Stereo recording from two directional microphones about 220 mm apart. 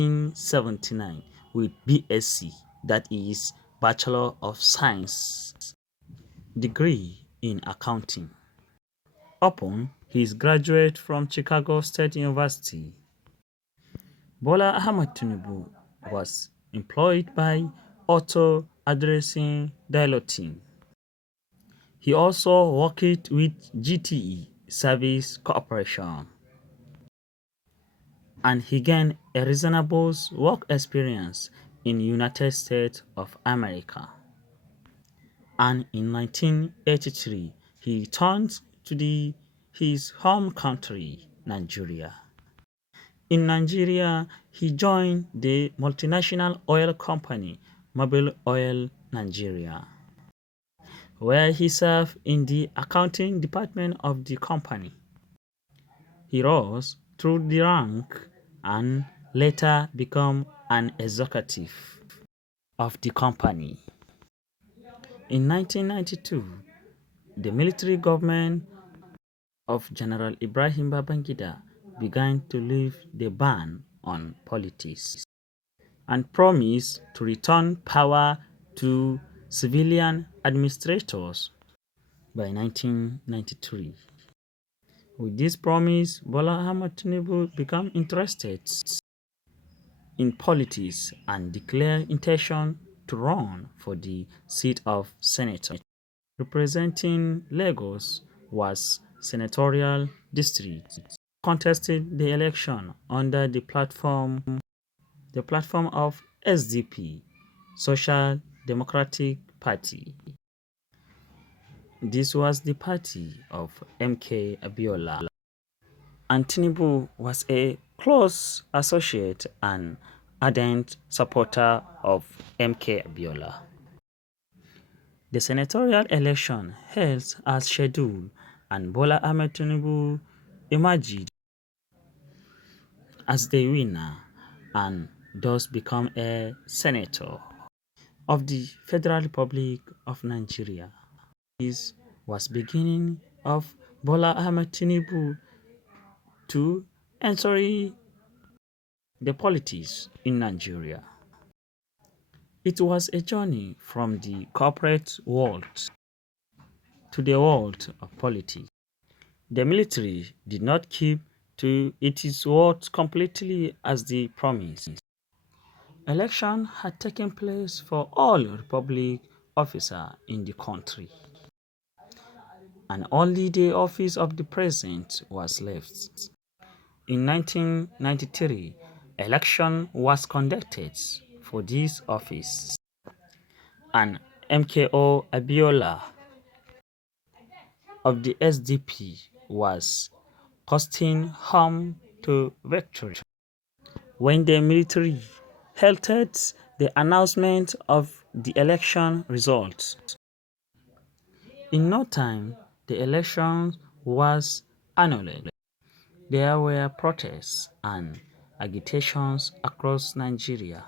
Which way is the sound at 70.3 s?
20° left (ahead or behind).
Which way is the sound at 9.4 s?
15° left (ahead or behind).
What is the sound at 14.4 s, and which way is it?
Speech, 20° left (ahead or behind).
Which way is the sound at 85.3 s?
20° left (ahead or behind).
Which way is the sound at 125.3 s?
30° left (ahead or behind).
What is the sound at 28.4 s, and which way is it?
Speech, 15° left (ahead or behind).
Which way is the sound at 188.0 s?
20° left (ahead or behind).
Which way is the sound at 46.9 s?
15° left (ahead or behind).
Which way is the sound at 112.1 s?
15° left (ahead or behind).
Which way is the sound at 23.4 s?
20° left (ahead or behind).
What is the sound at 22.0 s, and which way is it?
Speech, 20° left (ahead or behind).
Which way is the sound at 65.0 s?
20° left (ahead or behind).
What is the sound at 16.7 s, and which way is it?
Speech, 20° left (ahead or behind).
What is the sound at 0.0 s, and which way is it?
Speech, 15° left (ahead or behind).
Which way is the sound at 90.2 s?
20° left (ahead or behind).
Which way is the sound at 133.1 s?
20° left (ahead or behind).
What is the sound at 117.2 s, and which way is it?
Speech, 30° left (ahead or behind).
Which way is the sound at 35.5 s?
15° left (ahead or behind).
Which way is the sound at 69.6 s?
15° left (ahead or behind).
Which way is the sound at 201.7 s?
20° left (ahead or behind).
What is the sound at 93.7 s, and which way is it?
Speech, 20° left (ahead or behind).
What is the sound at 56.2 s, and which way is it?
Speech, 20° left (ahead or behind).